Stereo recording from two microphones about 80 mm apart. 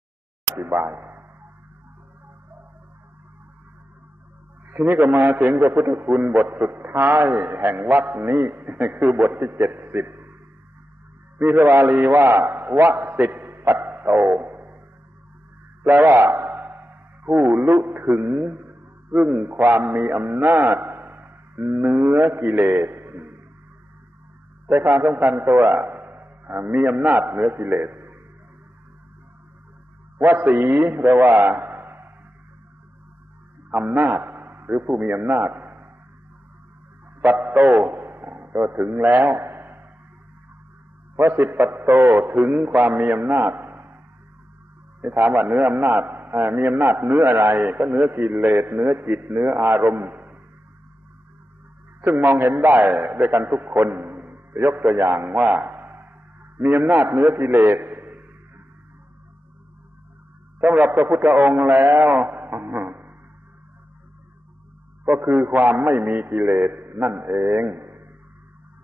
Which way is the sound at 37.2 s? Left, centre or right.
Right.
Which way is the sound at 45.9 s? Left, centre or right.
Right.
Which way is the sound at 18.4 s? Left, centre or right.
Right.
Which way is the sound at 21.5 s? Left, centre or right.
Centre.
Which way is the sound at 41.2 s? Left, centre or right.
Right.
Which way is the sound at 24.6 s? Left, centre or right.
Right.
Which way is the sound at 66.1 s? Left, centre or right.
Centre.